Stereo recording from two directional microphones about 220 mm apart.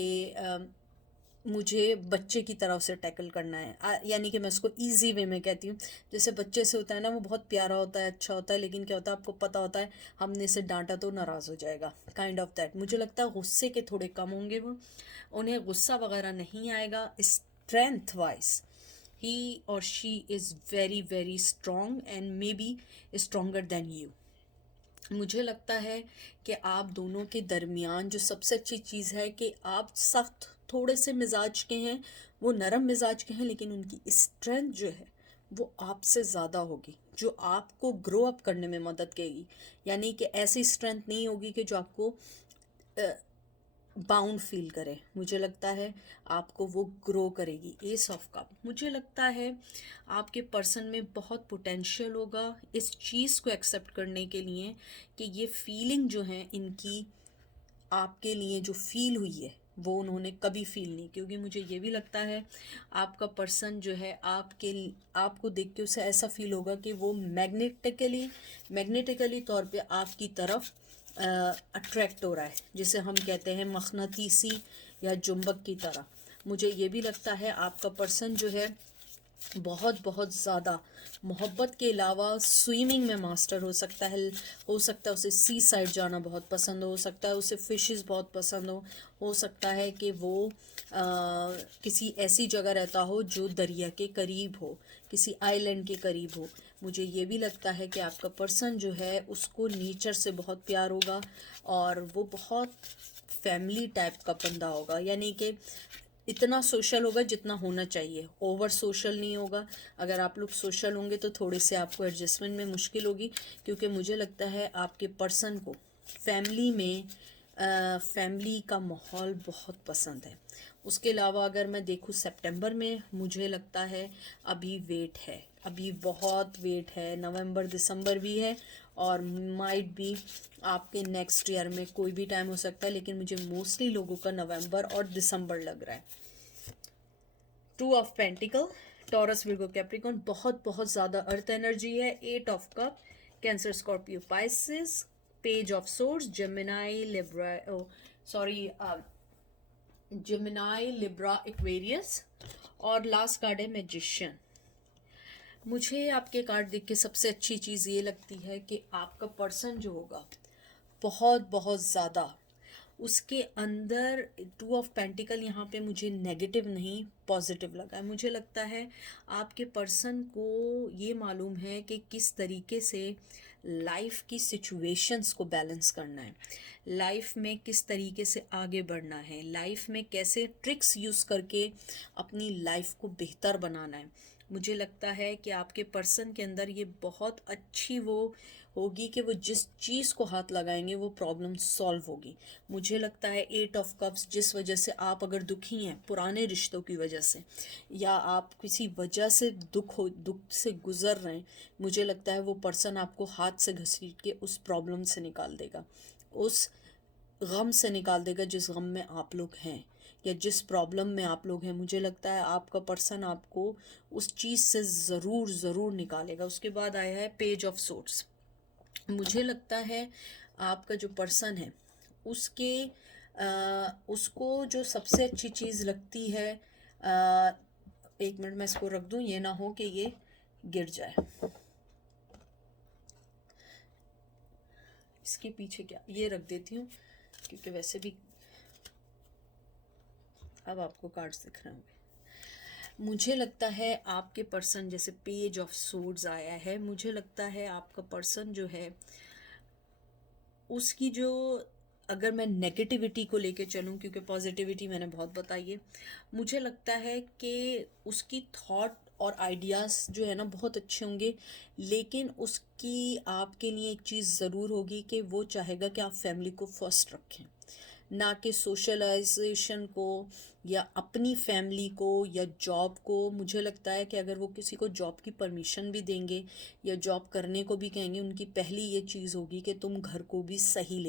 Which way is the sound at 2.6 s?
30° left (ahead or behind).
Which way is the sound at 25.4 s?
40° left (ahead or behind).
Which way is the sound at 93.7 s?
30° left (ahead or behind).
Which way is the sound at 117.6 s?
35° left (ahead or behind).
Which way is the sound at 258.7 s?
45° left (ahead or behind).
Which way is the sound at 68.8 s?
35° left (ahead or behind).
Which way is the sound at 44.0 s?
30° left (ahead or behind).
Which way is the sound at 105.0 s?
35° left (ahead or behind).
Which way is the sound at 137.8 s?
35° left (ahead or behind).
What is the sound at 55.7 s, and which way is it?
Speech, 25° left (ahead or behind).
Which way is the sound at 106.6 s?
30° left (ahead or behind).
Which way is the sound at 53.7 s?
40° left (ahead or behind).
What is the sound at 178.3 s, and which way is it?
Speech, 40° left (ahead or behind).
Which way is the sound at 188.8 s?
35° left (ahead or behind).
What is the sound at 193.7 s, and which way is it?
Speech, 35° left (ahead or behind).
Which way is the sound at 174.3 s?
35° left (ahead or behind).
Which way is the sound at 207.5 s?
35° left (ahead or behind).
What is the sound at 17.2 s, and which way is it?
Speech, 30° left (ahead or behind).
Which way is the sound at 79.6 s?
30° left (ahead or behind).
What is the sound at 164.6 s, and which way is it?
Speech, 35° left (ahead or behind).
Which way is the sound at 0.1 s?
35° left (ahead or behind).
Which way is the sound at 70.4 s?
30° left (ahead or behind).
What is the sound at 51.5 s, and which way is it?
Speech, 40° left (ahead or behind).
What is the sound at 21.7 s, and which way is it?
Speech, 40° left (ahead or behind).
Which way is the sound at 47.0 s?
30° left (ahead or behind).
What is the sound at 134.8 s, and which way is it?
Speech, 20° left (ahead or behind).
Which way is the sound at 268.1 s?
30° left (ahead or behind).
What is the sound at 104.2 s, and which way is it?
Speech, 25° left (ahead or behind).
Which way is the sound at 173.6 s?
45° left (ahead or behind).